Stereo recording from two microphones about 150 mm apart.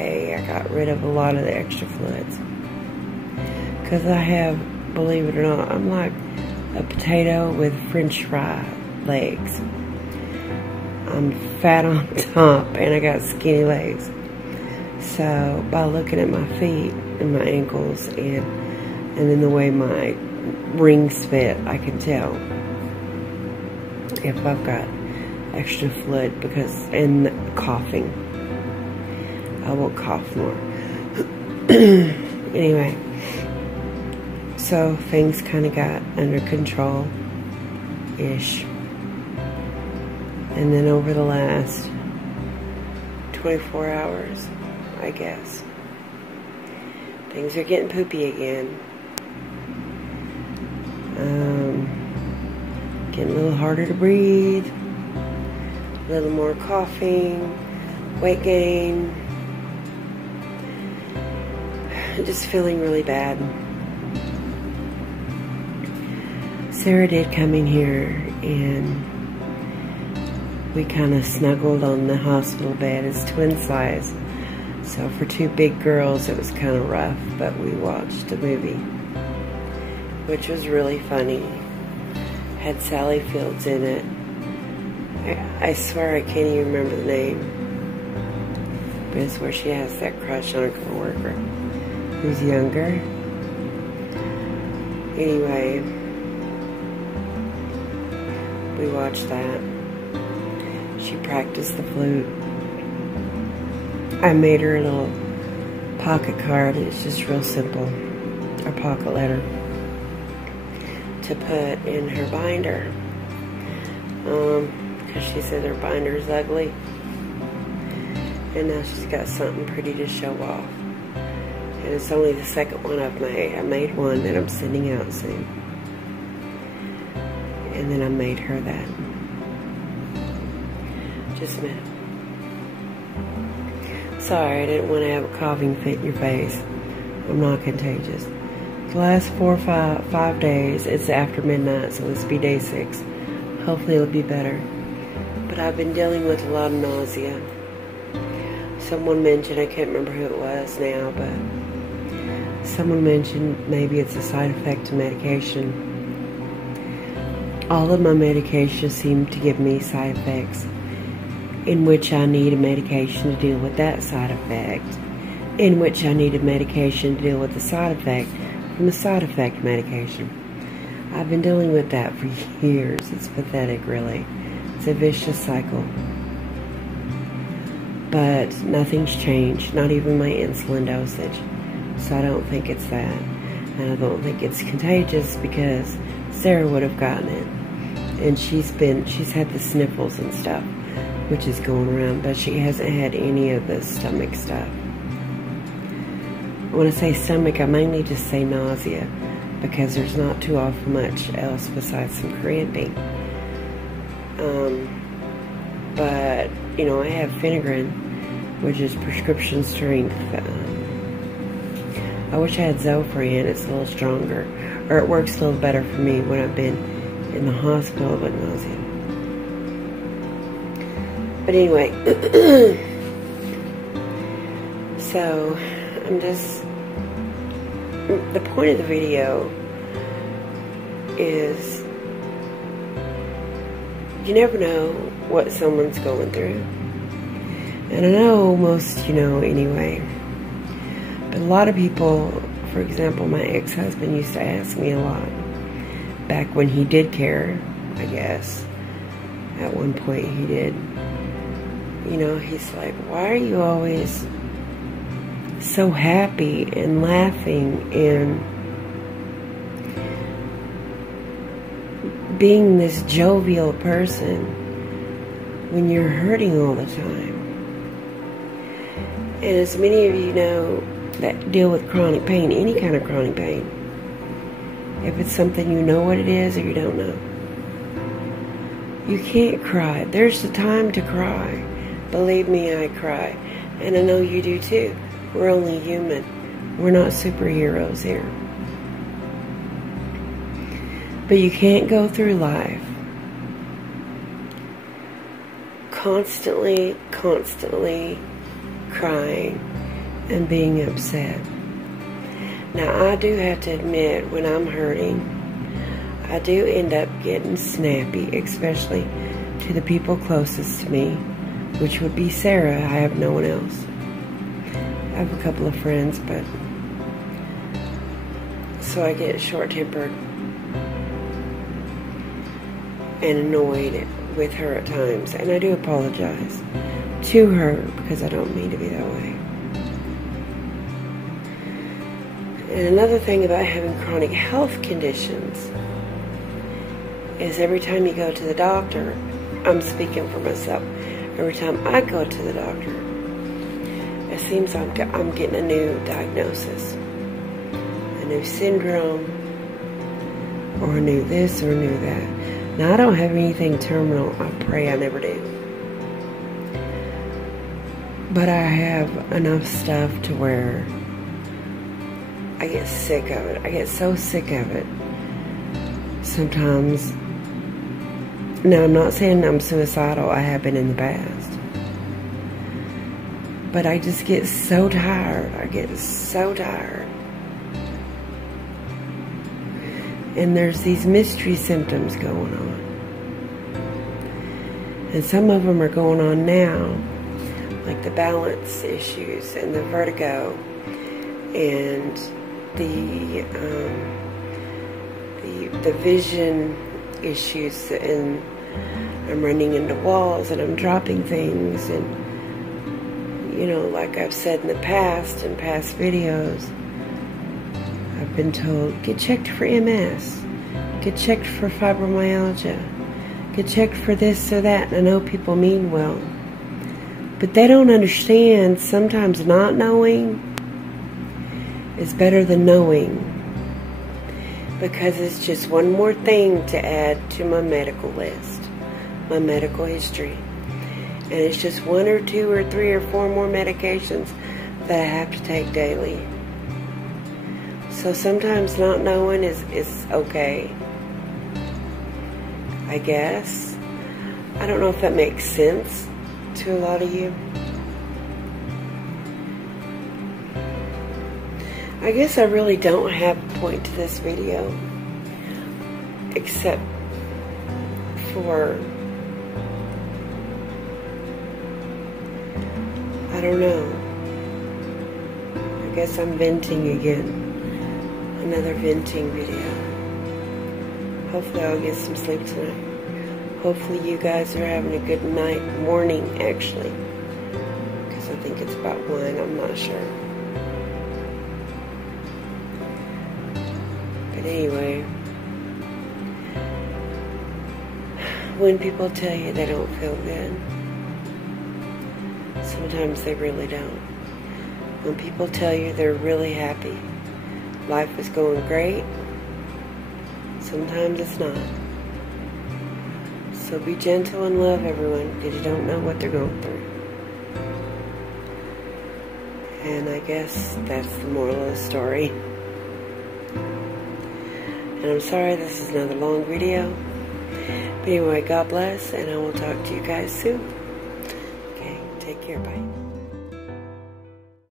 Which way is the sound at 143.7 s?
15° right (ahead or behind).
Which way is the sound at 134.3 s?
10° right (ahead or behind).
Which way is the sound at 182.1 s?
15° right (ahead or behind).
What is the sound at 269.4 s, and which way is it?
Speech, 15° right (ahead or behind).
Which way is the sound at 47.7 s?
15° right (ahead or behind).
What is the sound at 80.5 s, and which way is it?
Speech, 15° right (ahead or behind).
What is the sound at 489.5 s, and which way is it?
Speech, centre (ahead or behind).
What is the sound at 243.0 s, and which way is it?
Speech, 15° right (ahead or behind).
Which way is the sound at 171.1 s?
20° right (ahead or behind).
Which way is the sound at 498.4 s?
15° right (ahead or behind).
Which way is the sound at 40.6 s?
15° right (ahead or behind).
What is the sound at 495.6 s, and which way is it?
Speech, 10° right (ahead or behind).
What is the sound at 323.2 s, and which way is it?
Speech, 15° right (ahead or behind).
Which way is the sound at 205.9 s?
10° right (ahead or behind).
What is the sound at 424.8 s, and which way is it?
Speech, 15° right (ahead or behind).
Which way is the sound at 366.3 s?
20° right (ahead or behind).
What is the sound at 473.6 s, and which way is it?
Speech, 15° right (ahead or behind).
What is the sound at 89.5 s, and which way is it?
Speech, 10° right (ahead or behind).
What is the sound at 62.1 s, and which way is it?
Speech, 20° right (ahead or behind).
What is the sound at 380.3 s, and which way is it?
A woman's voice, 20° right (ahead or behind).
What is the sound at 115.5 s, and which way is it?
Speech, 10° right (ahead or behind).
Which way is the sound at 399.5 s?
15° right (ahead or behind).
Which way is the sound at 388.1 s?
15° right (ahead or behind).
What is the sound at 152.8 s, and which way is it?
Speech, 15° right (ahead or behind).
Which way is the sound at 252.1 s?
15° right (ahead or behind).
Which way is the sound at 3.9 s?
15° right (ahead or behind).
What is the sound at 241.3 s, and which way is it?
Speech, 15° right (ahead or behind).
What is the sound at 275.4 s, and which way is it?
Speech, 15° right (ahead or behind).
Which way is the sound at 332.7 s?
20° right (ahead or behind).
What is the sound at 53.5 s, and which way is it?
Speech, 15° right (ahead or behind).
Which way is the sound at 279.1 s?
15° right (ahead or behind).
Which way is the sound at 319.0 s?
15° right (ahead or behind).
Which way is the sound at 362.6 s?
15° right (ahead or behind).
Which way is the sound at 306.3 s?
15° right (ahead or behind).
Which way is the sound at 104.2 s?
15° right (ahead or behind).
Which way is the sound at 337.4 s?
15° right (ahead or behind).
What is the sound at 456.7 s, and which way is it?
Speech, 10° right (ahead or behind).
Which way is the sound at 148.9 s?
15° right (ahead or behind).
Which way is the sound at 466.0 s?
15° right (ahead or behind).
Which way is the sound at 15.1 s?
15° right (ahead or behind).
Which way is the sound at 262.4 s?
15° right (ahead or behind).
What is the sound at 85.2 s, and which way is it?
Speech, 15° right (ahead or behind).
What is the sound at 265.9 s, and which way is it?
Speech, 15° right (ahead or behind).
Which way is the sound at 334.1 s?
15° right (ahead or behind).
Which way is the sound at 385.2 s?
20° right (ahead or behind).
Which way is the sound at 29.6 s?
15° right (ahead or behind).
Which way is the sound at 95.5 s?
15° right (ahead or behind).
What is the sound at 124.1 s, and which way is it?
Speech, centre (ahead or behind).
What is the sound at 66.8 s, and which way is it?
Speech, 15° right (ahead or behind).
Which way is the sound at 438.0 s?
20° right (ahead or behind).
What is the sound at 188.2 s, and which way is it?
Speech, 20° right (ahead or behind).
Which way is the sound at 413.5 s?
20° right (ahead or behind).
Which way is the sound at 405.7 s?
15° right (ahead or behind).